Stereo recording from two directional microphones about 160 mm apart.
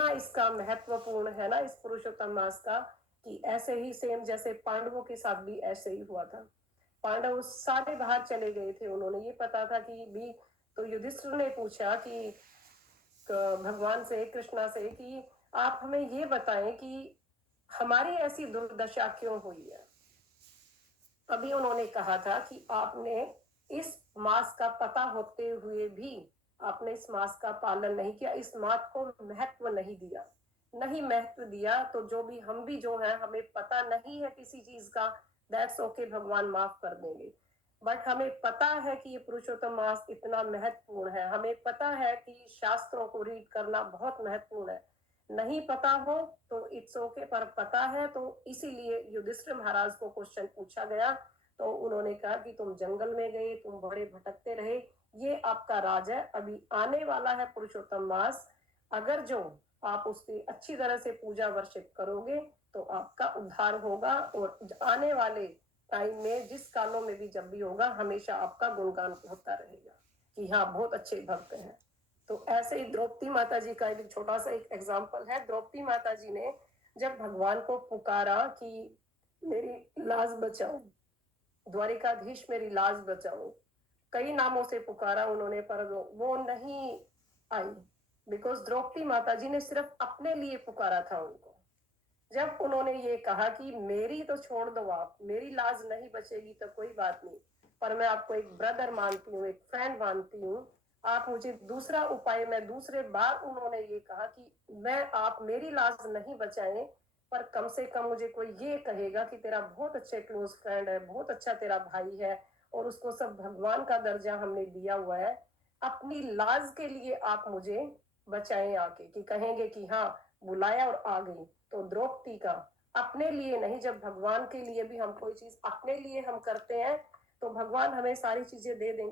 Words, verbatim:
इसका महत्वपूर्ण है ना इस पुरुषोत्तम मास का, कि ऐसे ही सेम जैसे पांडवों के साथ भी ऐसे ही हुआ था। पांडव सारे बाहर चले गए थे, उन्होंने ये पता था कि भी, तो युधिष्ठिर ने पूछा कि भगवान से, कृष्णा से, कि आप हमें ये बताएं कि हमारी ऐसी दुर्दशा क्यों हुई है। तभी उन्होंने कहा था कि आपने इस मास का पता होते हुए भी आपने इस मास का पालन नहीं किया, इस मास को महत्व नहीं दिया, नहीं महत्व दिया। तो जो भी हम भी जो है, हमें पता नहीं है किसी चीज का, दैट्स ओके, भगवान माफ कर देंगे। बट हमें पता है कि ये पुरुषोत्तम मास इतना महत्वपूर्ण है, हमें पता है कि शास्त्रों को रीड करना बहुत महत्वपूर्ण है। नहीं पता हो तो इट्स ओके, पर पता है तो इसीलिए युधिष्ठिर महाराज को क्वेश्चन पूछा गया। तो उन्होंने कहा कि तुम जंगल में गए, तुम बड़े भटकते रहे, ये आपका राज है, अभी आने वाला है पुरुषोत्तम मास, अगर जो आप उसकी अच्छी तरह से पूजा वर्शिप करोगे तो आपका उद्धार होगा, और आने वाले टाइम में जिस कालों में भी जब भी होगा, हमेशा आपका गुणगान होता रहेगा कि हाँ बहुत अच्छे भक्त हैं। तो ऐसे ही द्रौपदी माता जी का एक छोटा सा एक एग्जाम्पल है। द्रौपदी माता जी ने जब भगवान को पुकारा कि मेरी लाज बचाओ, द्वारिकाधीश मेरी लाज बचाओ, कई नामों से पुकारा उन्होंने, पर वो नहीं आई, बिकॉज द्रौपदी माता जी ने सिर्फ अपने लिए पुकारा था उनको। जब उन्होंने ये कहा कि मेरी तो छोड़ दो आप, मेरी लाज नहीं बचेगी तो कोई बात नहीं, पर मैं आपको एक ब्रदर मानती हूँ, एक फ्रेंड मानती हूँ, आप मुझे दूसरा उपाय, मैं दूसरे बार उन्होंने ये कहा कि मैं, आप मेरी लाज नहीं बचाएं, पर कम से कम मुझे कोई ये कहेगा कि तेरा बहुत अच्छे क्लोज फ्रेंड है, बहुत अच्छा तेरा भाई है, और उसको सब भगवान का दर्जा हमने दिया हुआ है, अपनी लाज के लिए आप मुझे बचाएं आके, कि कहेंगे कि हाँ बुलाया और आ गई। तो द्रौपदी का अपने लिए नहीं, जब भगवान के लिए भी हम कोई चीज अपने लिए हम करते हैं तो भगवान हमें सारी चीजें दे देंगे।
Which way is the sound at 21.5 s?
35° right (ahead or behind).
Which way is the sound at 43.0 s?
35° right (ahead or behind).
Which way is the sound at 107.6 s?
35° right (ahead or behind).